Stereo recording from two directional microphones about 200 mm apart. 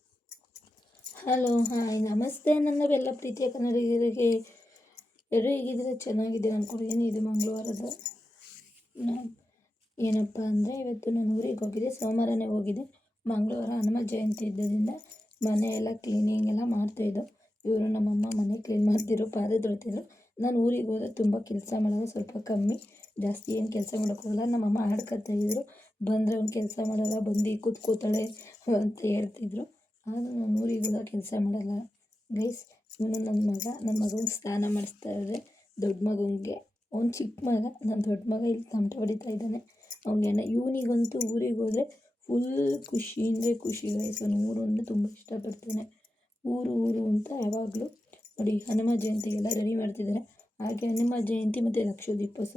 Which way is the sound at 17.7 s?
15° left (ahead or behind).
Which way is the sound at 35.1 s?
10° left (ahead or behind).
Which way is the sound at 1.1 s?
10° left (ahead or behind).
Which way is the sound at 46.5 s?
Centre (ahead or behind).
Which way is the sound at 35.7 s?
15° left (ahead or behind).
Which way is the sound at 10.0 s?
15° left (ahead or behind).